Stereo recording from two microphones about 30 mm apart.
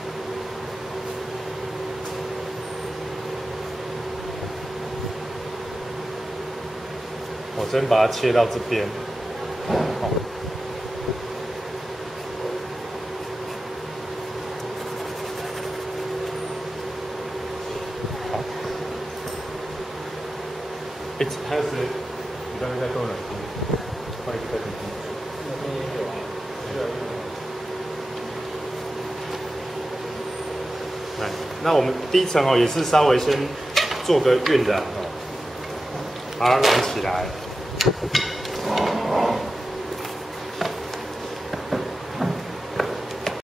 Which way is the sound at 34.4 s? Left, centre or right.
Centre.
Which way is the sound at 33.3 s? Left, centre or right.
Centre.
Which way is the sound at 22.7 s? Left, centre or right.
Centre.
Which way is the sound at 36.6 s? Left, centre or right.
Centre.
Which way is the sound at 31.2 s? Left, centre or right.
Centre.